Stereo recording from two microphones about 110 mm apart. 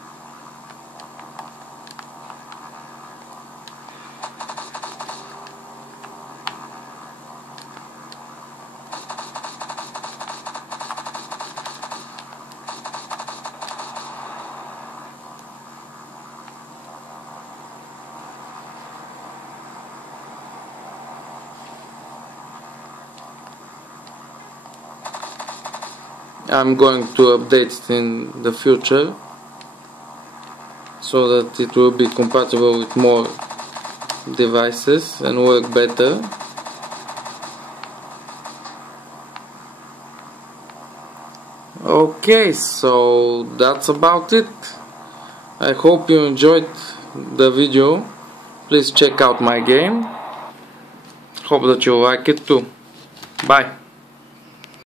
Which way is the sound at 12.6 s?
15° left (ahead or behind).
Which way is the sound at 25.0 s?
15° left (ahead or behind).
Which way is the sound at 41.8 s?
25° right (ahead or behind).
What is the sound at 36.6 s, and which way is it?
Music, 15° left (ahead or behind).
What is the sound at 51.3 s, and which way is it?
Speech, 15° right (ahead or behind).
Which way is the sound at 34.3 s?
45° right (ahead or behind).